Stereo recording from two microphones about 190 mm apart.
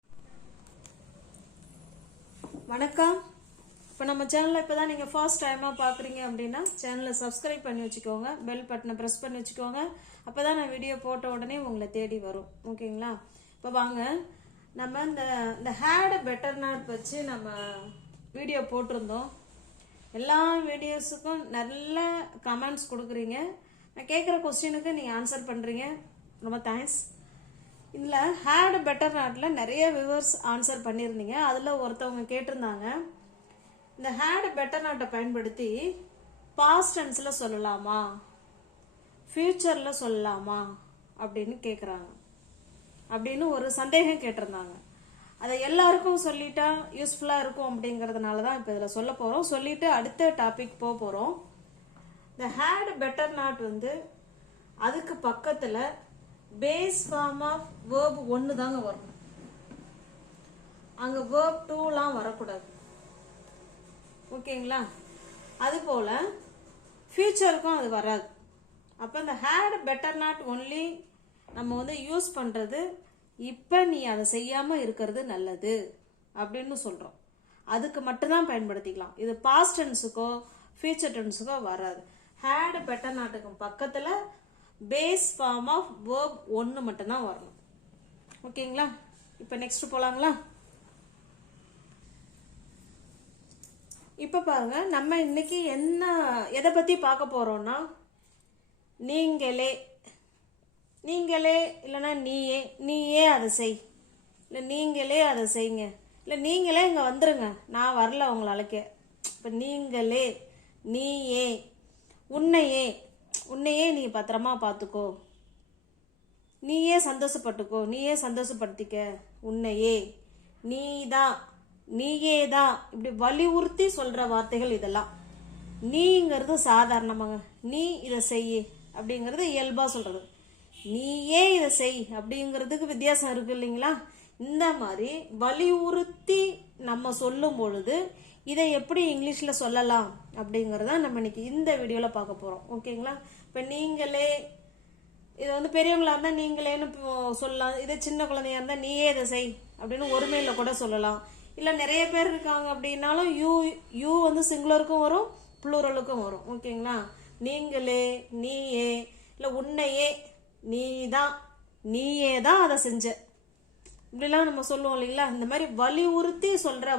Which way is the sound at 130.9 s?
40° left (ahead or behind).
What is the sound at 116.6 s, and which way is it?
A woman's voice, 40° left (ahead or behind).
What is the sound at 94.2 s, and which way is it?
A woman's voice, 50° left (ahead or behind).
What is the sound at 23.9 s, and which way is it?
A woman's voice, 45° left (ahead or behind).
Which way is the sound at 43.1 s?
45° left (ahead or behind).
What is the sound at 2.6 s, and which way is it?
A woman's voice, 55° left (ahead or behind).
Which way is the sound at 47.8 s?
45° left (ahead or behind).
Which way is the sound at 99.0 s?
35° left (ahead or behind).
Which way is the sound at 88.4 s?
45° left (ahead or behind).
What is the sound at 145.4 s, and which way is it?
A woman's voice, 35° left (ahead or behind).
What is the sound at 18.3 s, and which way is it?
A woman's voice, 45° left (ahead or behind).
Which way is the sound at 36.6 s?
35° left (ahead or behind).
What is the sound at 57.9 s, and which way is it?
A man's voice, 5° left (ahead or behind).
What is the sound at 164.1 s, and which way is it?
A woman's voice, 40° left (ahead or behind).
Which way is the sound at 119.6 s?
40° left (ahead or behind).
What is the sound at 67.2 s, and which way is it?
A woman's voice, 40° left (ahead or behind).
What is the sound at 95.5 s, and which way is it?
A woman's voice, 55° left (ahead or behind).